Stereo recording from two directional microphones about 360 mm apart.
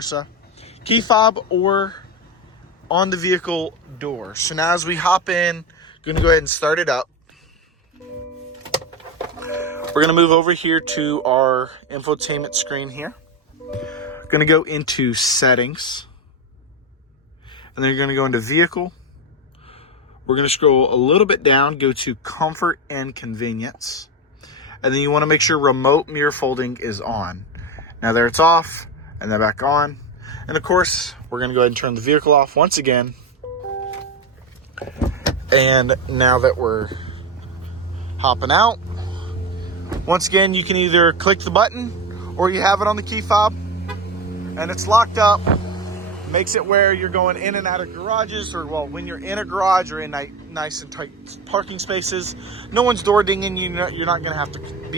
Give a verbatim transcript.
key fob or on the vehicle door. So now as we hop in, going to go ahead and start it up. We're going to move over here to our infotainment screen here. Going to go into settings. And then you're going to go into vehicle. We're going to scroll a little bit down, go to comfort and convenience. And then you want to make sure remote mirror folding is on. Now there it's off and then back on. And of course, we're going to go ahead and turn the vehicle off once again. And now that we're hopping out, once again, you can either click the button or you have it on the key fob and it's locked up. Makes it where you're going in and out of garages, or well, when you're in a garage or in nice and tight parking spaces, no one's door dinging you. You're not going to have to be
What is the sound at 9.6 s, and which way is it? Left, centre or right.
Music, centre.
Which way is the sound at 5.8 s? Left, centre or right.
Centre.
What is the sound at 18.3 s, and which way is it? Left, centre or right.
Speech, centre.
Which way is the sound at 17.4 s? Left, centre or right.
Centre.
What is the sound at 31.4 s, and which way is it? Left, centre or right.
Speech, right.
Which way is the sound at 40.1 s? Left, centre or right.
Centre.